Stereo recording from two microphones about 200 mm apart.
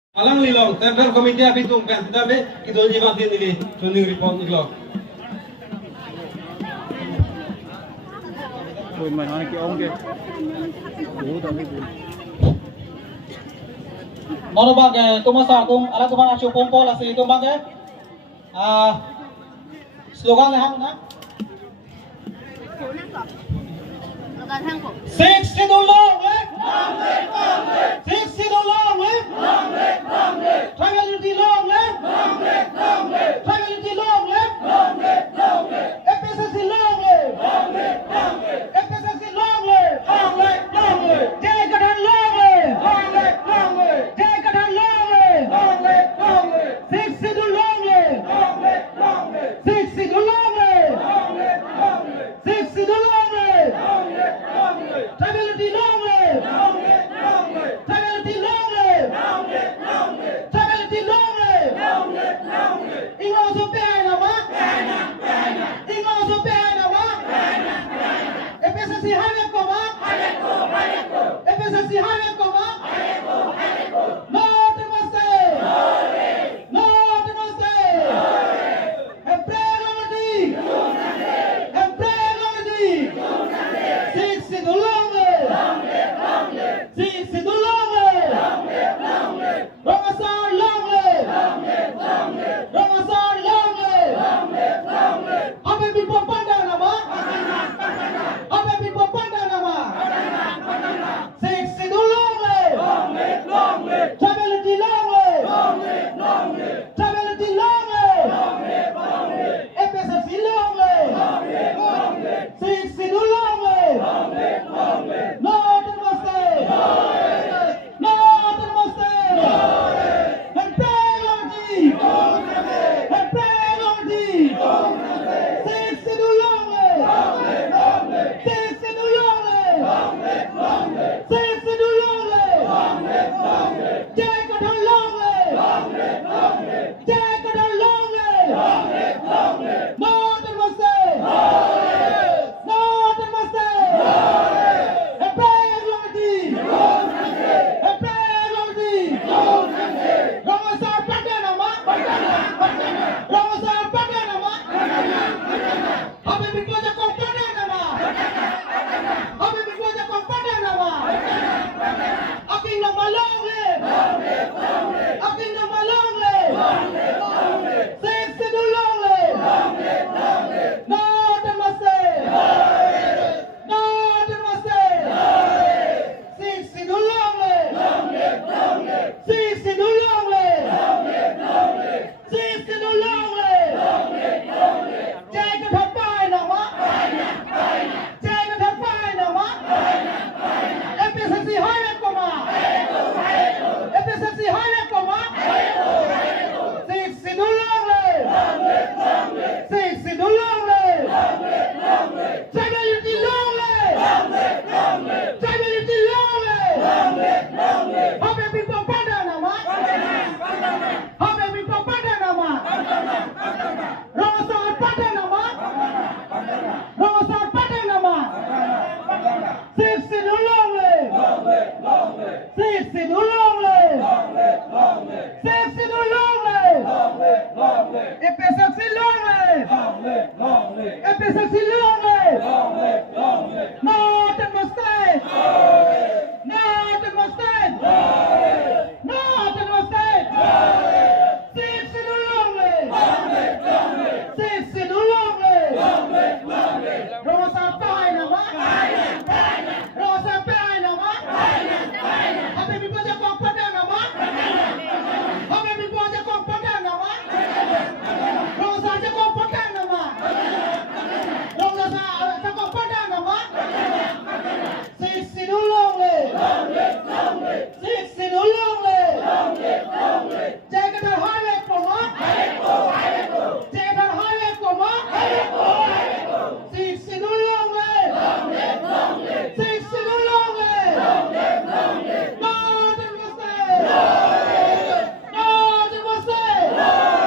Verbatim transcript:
Malang lilong, tender komite abitung kan kita be kita uji bantin ini tuning report lilong. Koy mana ki ong ke? Oh tapi pun. Mono bag tumasa kung ala tumang acu pompol asi itu bag ah slogan hang na. Slogan hang ko. Six sidulong eh. Six sidulong eh. Tribality long left, tribality long left, F S S C long left, F S S C long left, Jai Gadhan long left, Jai Gadhan long left, six sidul long left, six sidul long left, six sidul long left, tribality long left, tribality long left. Ingo so pena wa pena pena Ingo so pena wa pena pena F S S C hale ko wa hale ko hale ko F S S C hale ko wa hale ko hale ko No namaste no no namaste no have priority have priority six sidul long long six sidul long long Ramasar long long Ramasar long long Abe bipo panda nama Abe bipo panda nama Six sidul long long Travelity long long Travelity long F S S C long Six sidul long No namaste No namaste And priority And priority Six sidul long Six sidul long Six sidul long Jai Gadhan long Jai Gadhan long No namaste No namaste And priority And priority Ramasar panda nama Ramasar panda nama Abe biko jako panda nama Abe biko jako panda nama Aking nama long Aking nama long Six sidul long No namaste No namaste Six sidul long Six sidul long Six sidul long Jai Gadhan pai nama Jai Gadhan pai nama F S S C hale ko ma F S S C hale ko ma Six sidul long Six sidul long Tribality long Tribality long Abe bipo panda nama Abe bipo panda nama Ramasar panda nama Ramasar panda nama Six sidul long Six sidul long Six sidul long F S S C long F S S C long No namaste No namaste No namaste Six sidul long Six sidul long Ramasar pai nama Ramasar pai nama Abe bipo jako panda nama Abe bipo jako panda nama Ramasar jako panda nama Ramasar jako panda nama Six sidul long Six sidul long Jai Gadhan hale ko ma Jai Gadhan hale ko ma Six sidul long Six sidul long No namaste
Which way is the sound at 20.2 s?
30° right (ahead or behind).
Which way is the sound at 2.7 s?
55° right (ahead or behind).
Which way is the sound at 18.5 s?
30° right (ahead or behind).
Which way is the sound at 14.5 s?
25° right (ahead or behind).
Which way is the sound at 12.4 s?
30° right (ahead or behind).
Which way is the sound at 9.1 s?
15° right (ahead or behind).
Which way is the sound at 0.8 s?
55° right (ahead or behind).